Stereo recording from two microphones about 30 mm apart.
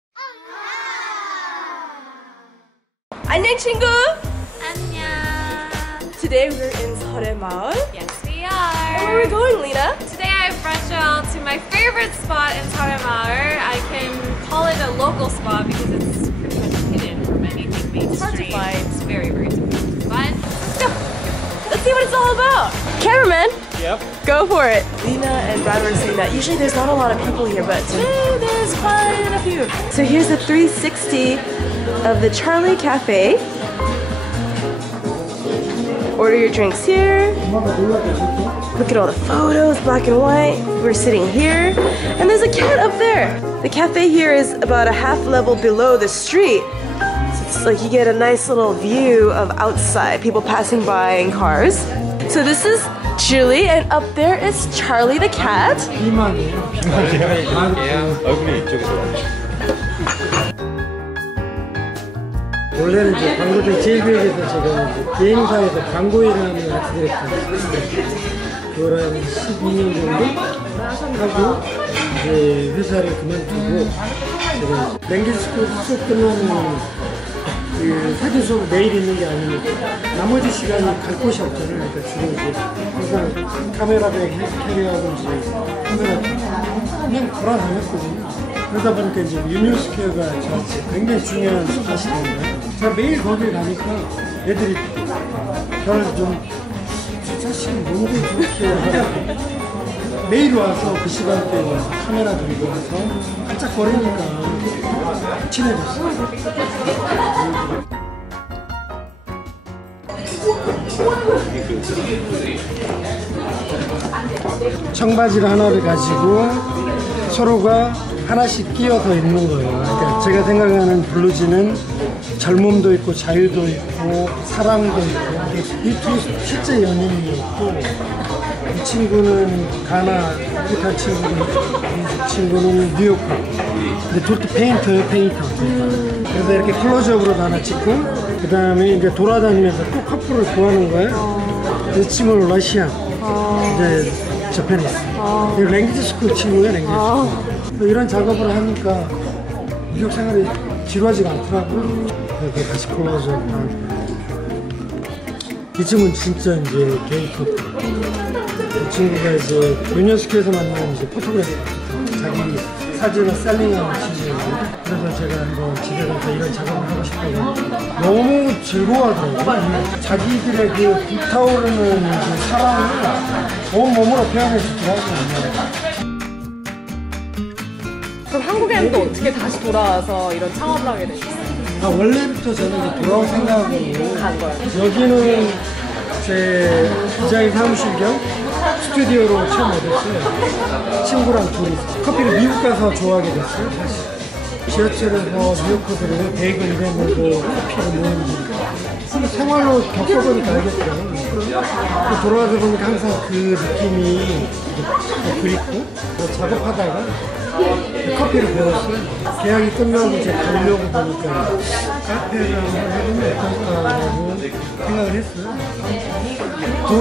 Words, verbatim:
안녕 친구! 안녕! Today we're in Seorae Maul. Yes we are! And where are we going, Lena? Today I brought you all to my favorite spot in Seorae Maul. I can call it a local spot because it's pretty much hidden from anything mainstream. It's hard to find. It's very, very difficult. But let's go! Let's see what it's all about! Cameraman! Yep. Go for it! Lena and Brad were saying that usually there's not a lot of people here, but today there's quite a few. So here's the three sixty of the Charlie Cafe. Order your drinks here. Look at all the photos, black and white. We're sitting here, and there's a cat up there. The cafe here is about a half level below the street. So it's like you get a nice little view of outside, people passing by in cars. So this is Julie, and up there is Charlie the cat. 원래는 이제 광고들 제일비에서 지금 비행사에서 광고 일을 하는 아티스트들이 그걸 한 십이 년 정도 하고 이제 회사를 그만두고 제가 랭귀지 스쿨 수업 끝나면 그 사진 수업 매일 있는 게 아니고 나머지 시간이 갈 곳이 없잖아요. 그러니까 주로 이제 항상 카메라백 캐리하고 이제 카메라 그냥 돌아다녔거든요. 그러다 보니까 이제 유니온 스퀘어가 굉장히 중요한 스팟이 된 거예요. 제가 매일 거기 가니까 애들이 저를 좀 자식이 뭔데 그렇게 하더라고요. 매일 와서 그 시간대에 와서 카메라 들고 와서 깜짝거리니까 친해졌어요. 청바지를 하나를 가지고 서로가 하나씩 끼어서 입는 거예요. 그러니까 제가 생각하는 블루지는 젊음도 있고 자유도 있고 사랑도 있고 이 둘이 실제 연인이었고 이 친구는 가나 아프리카 친구고 이 친구는 뉴욕커. 근데 둘 다 페인터예요, 페인터. 그래서 이렇게 클로즈업으로 하나 찍고 그 다음에 이제 돌아다니면서 꼭 커플을 구하는 거예요. 이 친구는 러시아, 이제 저편에서. 이 랭귀지 스쿨 친구예요, 랭귀지 스쿨. 이런 작업을 하니까 뉴욕 생활이 지루하지가 않더라고요. 이렇게 다시 클로즈업. 이 친구는 진짜 이제 게이 커플. 이 친구가 이제 유니온스퀘어에서 만난 이제 포토그래퍼. 자기 사진을 셀링하는 친구예요. 그래서 제가 한번 집에 가서 이런 작업을 하고 싶다고 너무 즐거워하더라고요. 자기들의 그 불타오르는 그 사랑을 온 몸으로 표현해 주더라고요. 그럼 한국에는 또 어떻게 다시 돌아와서 이런 창업을 하게 되셨어요? 아, 원래부터 저는 이제 돌아올 생각으로 간 거예요. 여기는 제 디자인 사무실 겸 스튜디오로 처음 얻었어요. 친구랑 둘이 커피를 미국 가서 좋아하게 됐어요. 사실 지하철에서 뉴요커들은 베이글 이벤트고 커피를 모으는 생활로 겪어보니까 알겠더라고요. 돌아와서 보니까 항상 그 느낌이 그립고 작업하다가 커피를 배웠어요. 계약이 끝나고 이제 가려고 보니까 카페를 한번 해보면 어떨까 하고 생각을 했어요.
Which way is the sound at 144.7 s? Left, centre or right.
Centre.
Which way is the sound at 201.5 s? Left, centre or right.
Centre.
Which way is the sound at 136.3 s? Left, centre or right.
Centre.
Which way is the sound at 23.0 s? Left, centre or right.
Centre.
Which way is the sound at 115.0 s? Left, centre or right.
Centre.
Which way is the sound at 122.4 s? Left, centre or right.
Left.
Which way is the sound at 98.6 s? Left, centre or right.
Centre.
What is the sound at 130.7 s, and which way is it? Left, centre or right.
Speech, centre.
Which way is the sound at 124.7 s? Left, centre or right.
Centre.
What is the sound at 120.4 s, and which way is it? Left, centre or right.
Speech, left.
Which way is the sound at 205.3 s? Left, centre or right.
Centre.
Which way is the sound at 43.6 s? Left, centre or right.
Centre.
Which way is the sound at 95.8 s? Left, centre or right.
Centre.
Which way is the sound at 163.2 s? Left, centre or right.
Centre.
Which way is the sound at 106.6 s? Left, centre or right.
Centre.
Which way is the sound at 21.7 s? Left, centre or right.
Centre.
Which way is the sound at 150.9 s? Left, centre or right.
Centre.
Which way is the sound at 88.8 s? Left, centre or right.
Centre.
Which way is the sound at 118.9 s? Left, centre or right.
Centre.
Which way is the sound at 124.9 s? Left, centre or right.
Centre.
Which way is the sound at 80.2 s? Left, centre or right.
Centre.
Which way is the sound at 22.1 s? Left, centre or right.
Centre.